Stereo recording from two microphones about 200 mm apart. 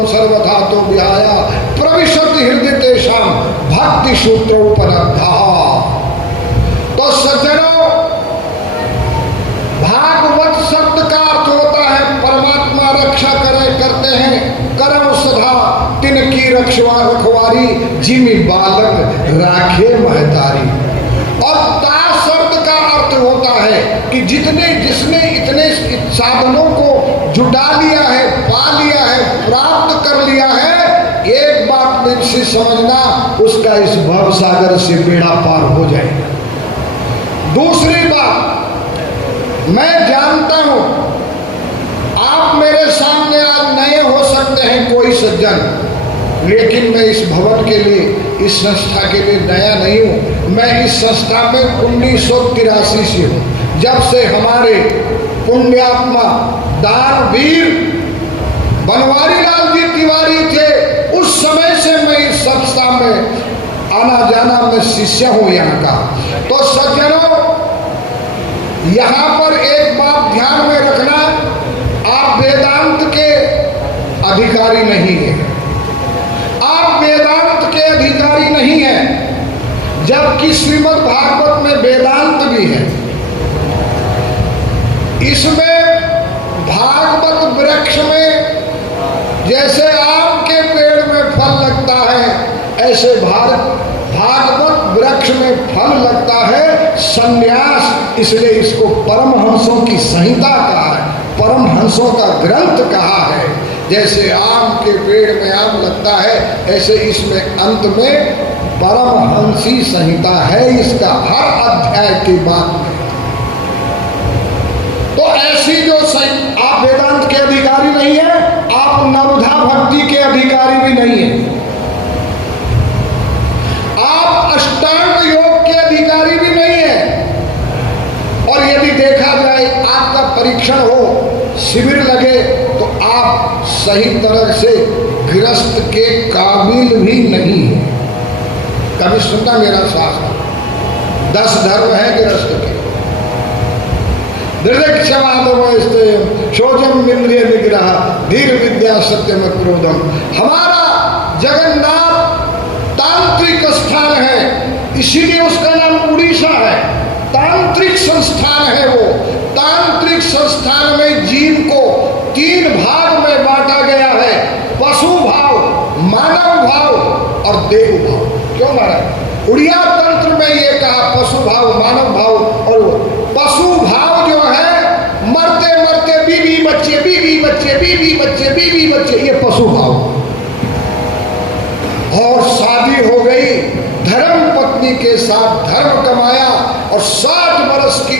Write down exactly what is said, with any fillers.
सर्वथा तो विहाया प्रविशति हृदय तेषाम भक्ति सूत्र उपलब्धा। तो सज्जनों, भागवत शब्द का अर्थ होता है परमात्मा रक्षा करे करते हैं, करम सदा तिनकी रखवा रखवारी, जिमी बालक राखे महतारी। और दास शब्द का अर्थ होता है कि जितने जिसने इतने साधनों को जुटा लिया है, पा लिया है, प्राप्त कर लिया है, एक बात निश्चित समझना, उसका इस भव सागर से बेड़ा पार हो जाएगा। दूसरी बात, मैं जानता हूं आप मेरे सामने आज नए हो सकते हैं कोई सज्जन, लेकिन मैं इस भवन के लिए, इस संस्था के लिए नया नहीं हूं। मैं इस संस्था में उन्नीस सौ तिरासी से हूं, जब से हमारे पुण्यात्मा दानवीर बनवारी लाल जी तिवारी थे, उस समय से मैं इस संस्था में आना जाना, मैं शिष्य हूं यहाँ का। तो सज्जनों, यहाँ पर एक बात ध्यान में रखना, आप वेदांत के अधिकारी नहीं हैं, आप वेदांत के अधिकारी नहीं हैं, जबकि श्रीमद् भागवत में वेदांत भी है। इसमें भागवत वृक्ष में जैसे आम के पेड़ में फल लगता है, ऐसे भारत भागवत वृक्ष में फल लगता है संन्यास, इसलिए इसको परमहंसों की संहिता कहा है, परमहंसों का ग्रंथ कहा है। जैसे आम के पेड़ में आम लगता है, ऐसे इसमें अंत में परमहंसी संहिता है इसका, हर अध्याय के बाद में। तो ऐसी जो आप वेदांत के अधिकारी नहीं है, आप नवधा भक्ति के अधिकारी भी नहीं है, आप अष्टांग योग के अधिकारी भी नहीं है। और यदि देखा जाए, आपका परीक्षण हो, शिविर लगे, तो आप सही तरह से गृहस्थ के काबिल भी नहीं है। कभी सुनता मेरा शास्त्र, दस धर्म है गृहस्थ के, शोचम इंद्रिय निग्रह, धीर विद्या सत्यम क्रोधम। हमारा जगन्नाथ तांत्रिक स्थान है, इसीलिए उसका नाम उड़ीसा है, तांत्रिक संस्थान है वो। तांत्रिक संस्थान में जीव को तीन भाग में बांटा गया है, पशु भाव, मानव भाव और देव भाव। क्यों महाराज? उड़िया तंत्र में ये कहा पशु भाव, मानव भाव। और पशु भाव जो है, मरते मरते बीवी बच्चे, बीवी बच्चे, बीवी बच्चे, बीवी बच्चे, ये पशु भाव। और शादी हो गई, धर्म पत्नी के साथ धर्म कमाया और साठ वर्ष की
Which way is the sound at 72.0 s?
50° left (ahead or behind).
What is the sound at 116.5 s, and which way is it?
A man's voice, 50° left (ahead or behind).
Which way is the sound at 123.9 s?
50° left (ahead or behind).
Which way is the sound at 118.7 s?
50° left (ahead or behind).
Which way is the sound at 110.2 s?
50° left (ahead or behind).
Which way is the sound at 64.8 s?
50° left (ahead or behind).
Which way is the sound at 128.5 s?
50° left (ahead or behind).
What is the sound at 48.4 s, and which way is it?
A man's voice, 50° left (ahead or behind).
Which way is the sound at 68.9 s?
50° left (ahead or behind).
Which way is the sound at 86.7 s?
50° left (ahead or behind).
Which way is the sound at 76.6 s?
50° left (ahead or behind).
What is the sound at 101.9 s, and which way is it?
A man's voice, 50° left (ahead or behind).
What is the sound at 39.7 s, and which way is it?
A man's voice, 50° left (ahead or behind).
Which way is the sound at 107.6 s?
50° left (ahead or behind).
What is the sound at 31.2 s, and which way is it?
Basketball bounce, 50° left (ahead or behind).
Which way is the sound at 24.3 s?
50° left (ahead or behind).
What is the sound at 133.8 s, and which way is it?
Speech, 50° left (ahead or behind).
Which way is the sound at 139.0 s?
50° left (ahead or behind).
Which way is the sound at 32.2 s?
50° left (ahead or behind).